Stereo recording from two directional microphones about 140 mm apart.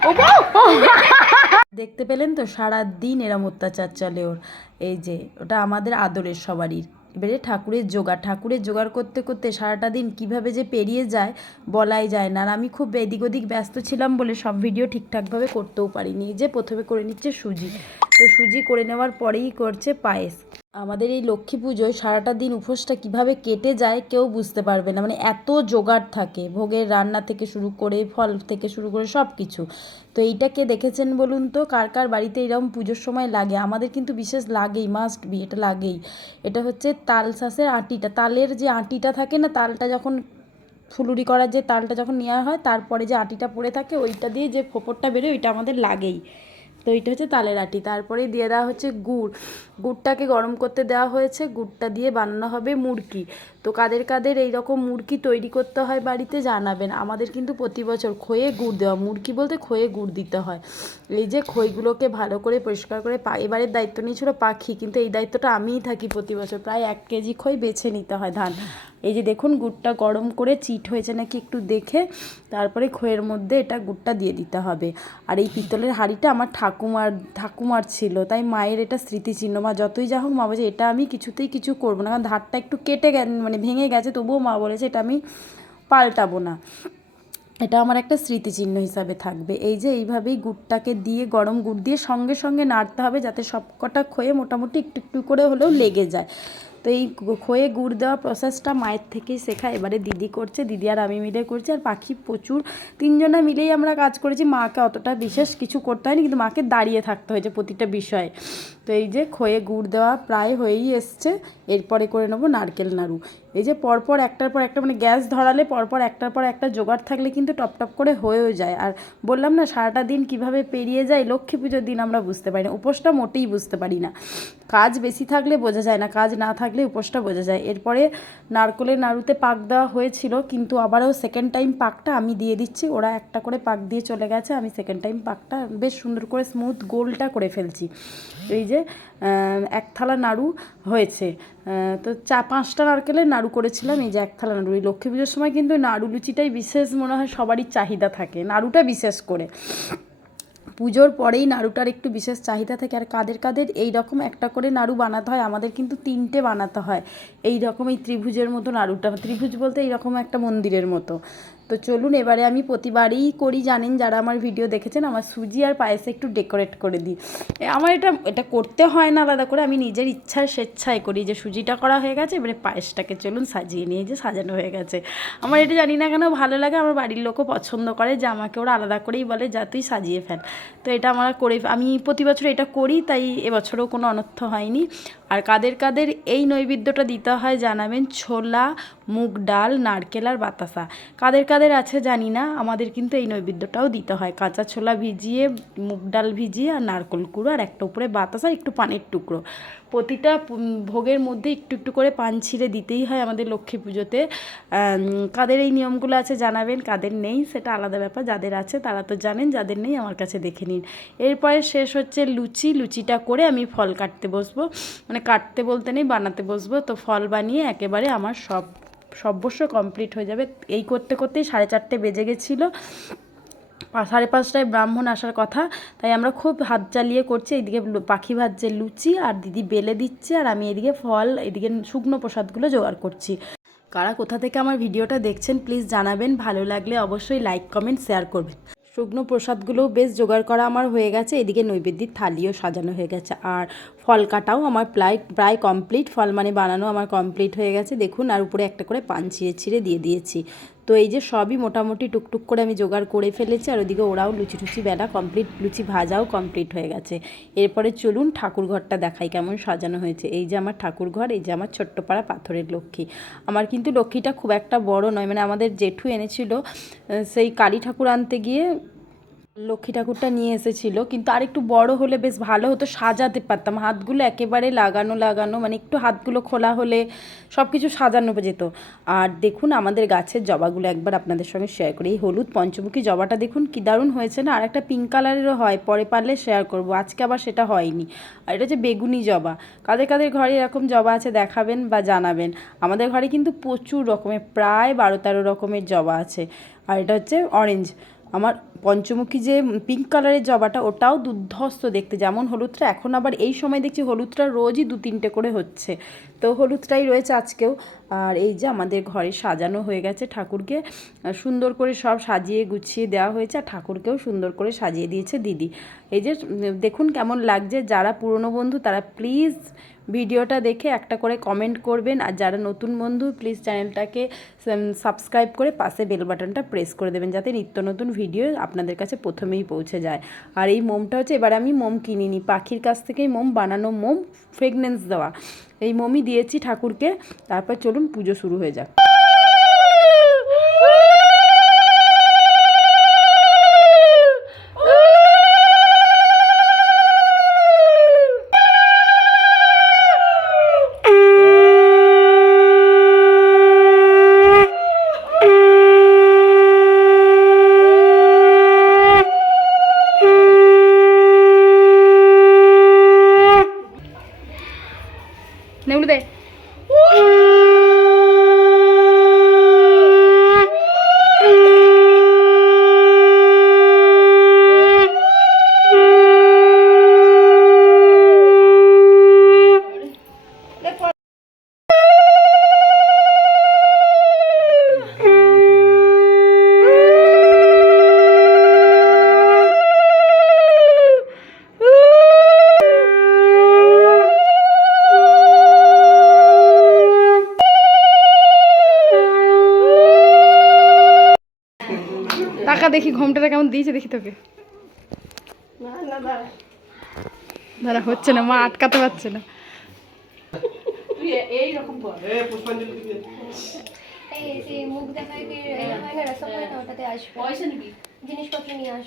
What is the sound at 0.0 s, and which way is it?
Speech, 20° right (ahead or behind).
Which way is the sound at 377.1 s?
10° left (ahead or behind).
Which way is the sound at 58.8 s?
25° left (ahead or behind).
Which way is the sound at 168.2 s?
25° left (ahead or behind).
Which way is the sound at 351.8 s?
30° right (ahead or behind).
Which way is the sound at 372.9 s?
40° right (ahead or behind).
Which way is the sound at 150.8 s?
20° left (ahead or behind).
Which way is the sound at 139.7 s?
15° left (ahead or behind).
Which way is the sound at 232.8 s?
20° left (ahead or behind).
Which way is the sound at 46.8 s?
55° left (ahead or behind).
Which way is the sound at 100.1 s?
15° left (ahead or behind).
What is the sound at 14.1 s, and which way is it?
A woman's voice, 5° left (ahead or behind).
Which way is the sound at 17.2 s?
10° left (ahead or behind).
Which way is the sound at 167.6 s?
5° left (ahead or behind).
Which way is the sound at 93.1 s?
15° left (ahead or behind).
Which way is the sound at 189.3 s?
10° left (ahead or behind).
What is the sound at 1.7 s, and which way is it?
A woman's voice, 35° left (ahead or behind).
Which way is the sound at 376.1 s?
5° right (ahead or behind).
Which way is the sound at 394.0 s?
20° right (ahead or behind).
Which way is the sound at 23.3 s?
30° left (ahead or behind).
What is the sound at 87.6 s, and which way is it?
A woman's voice, 35° left (ahead or behind).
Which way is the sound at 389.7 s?
10° right (ahead or behind).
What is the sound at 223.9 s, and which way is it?
Speech, 10° left (ahead or behind).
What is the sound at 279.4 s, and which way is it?
A woman's voice, 15° left (ahead or behind).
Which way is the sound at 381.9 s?
20° right (ahead or behind).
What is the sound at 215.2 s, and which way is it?
Speech, 10° left (ahead or behind).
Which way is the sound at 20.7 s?
35° left (ahead or behind).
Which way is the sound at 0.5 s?
25° right (ahead or behind).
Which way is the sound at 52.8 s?
10° left (ahead or behind).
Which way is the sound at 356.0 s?
30° right (ahead or behind).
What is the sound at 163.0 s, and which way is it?
A woman's voice, 30° left (ahead or behind).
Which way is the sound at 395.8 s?
5° right (ahead or behind).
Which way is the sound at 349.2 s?
30° right (ahead or behind).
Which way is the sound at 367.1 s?
40° right (ahead or behind).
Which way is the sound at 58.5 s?
40° left (ahead or behind).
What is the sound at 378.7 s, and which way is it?
Wind instrument, 15° left (ahead or behind).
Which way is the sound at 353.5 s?
30° right (ahead or behind).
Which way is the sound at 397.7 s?
25° right (ahead or behind).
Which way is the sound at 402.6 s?
Centre (ahead or behind).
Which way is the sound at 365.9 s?
20° right (ahead or behind).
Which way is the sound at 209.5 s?
15° left (ahead or behind).